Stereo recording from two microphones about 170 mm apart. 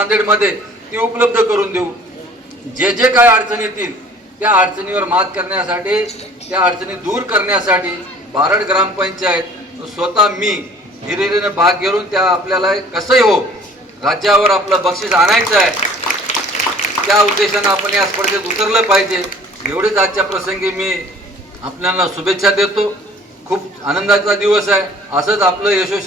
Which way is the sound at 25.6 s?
5° right (ahead or behind).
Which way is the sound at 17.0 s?
Centre (ahead or behind).